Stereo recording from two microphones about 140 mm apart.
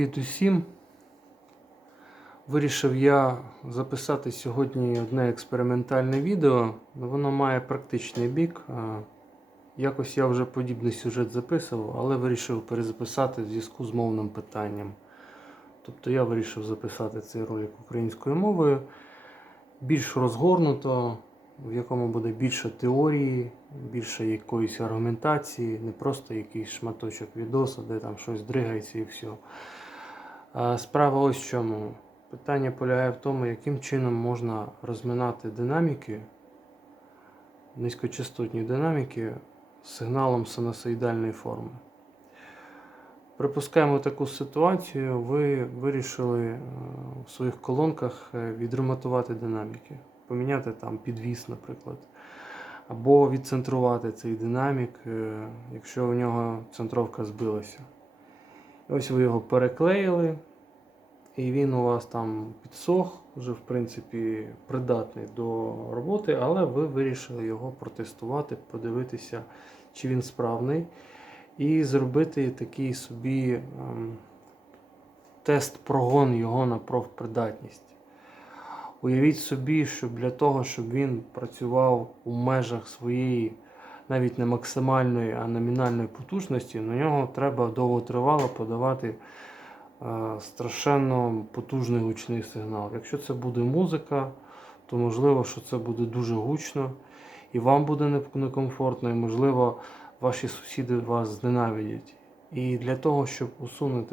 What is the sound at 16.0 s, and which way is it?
Speech, 5° left (ahead or behind).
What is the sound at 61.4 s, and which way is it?
Speech, 5° left (ahead or behind).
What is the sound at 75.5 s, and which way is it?
Speech, centre (ahead or behind).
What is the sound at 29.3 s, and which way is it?
Speech, centre (ahead or behind).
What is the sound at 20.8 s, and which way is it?
Speech, 30° left (ahead or behind).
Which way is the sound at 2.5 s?
Centre (ahead or behind).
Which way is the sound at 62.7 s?
5° right (ahead or behind).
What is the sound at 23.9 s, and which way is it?
Speech, 20° left (ahead or behind).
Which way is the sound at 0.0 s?
5° left (ahead or behind).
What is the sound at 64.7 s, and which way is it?
Speech, 5° left (ahead or behind).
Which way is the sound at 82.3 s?
Centre (ahead or behind).